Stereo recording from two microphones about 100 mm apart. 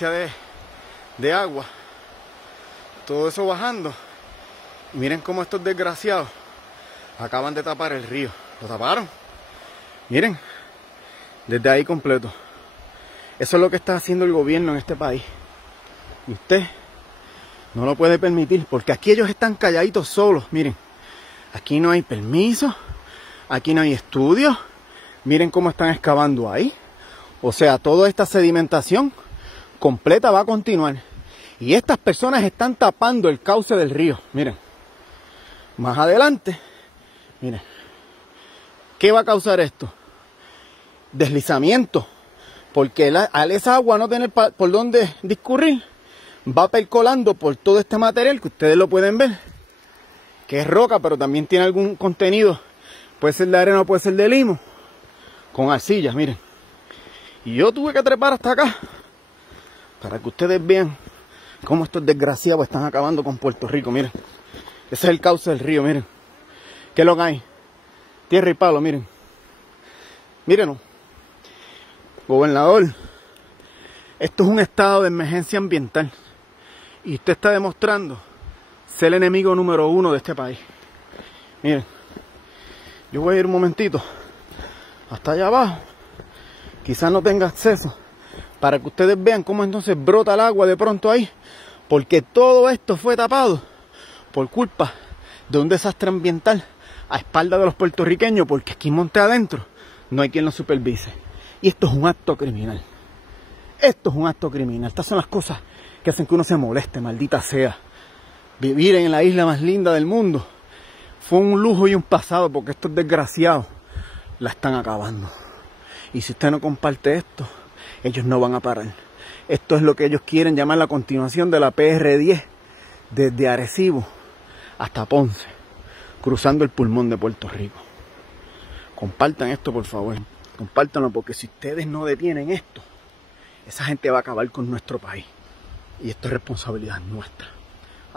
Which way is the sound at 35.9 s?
10° left (ahead or behind).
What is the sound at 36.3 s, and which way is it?
Speech, centre (ahead or behind).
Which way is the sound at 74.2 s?
30° right (ahead or behind).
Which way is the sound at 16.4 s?
20° left (ahead or behind).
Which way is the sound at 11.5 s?
15° left (ahead or behind).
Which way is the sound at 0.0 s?
Centre (ahead or behind).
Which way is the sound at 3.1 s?
5° left (ahead or behind).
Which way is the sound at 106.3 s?
30° right (ahead or behind).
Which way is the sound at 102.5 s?
5° right (ahead or behind).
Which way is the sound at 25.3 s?
15° left (ahead or behind).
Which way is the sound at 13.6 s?
15° left (ahead or behind).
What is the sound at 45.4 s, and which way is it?
Speech, 15° right (ahead or behind).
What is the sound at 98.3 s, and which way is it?
Speech, 25° right (ahead or behind).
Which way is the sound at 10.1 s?
Centre (ahead or behind).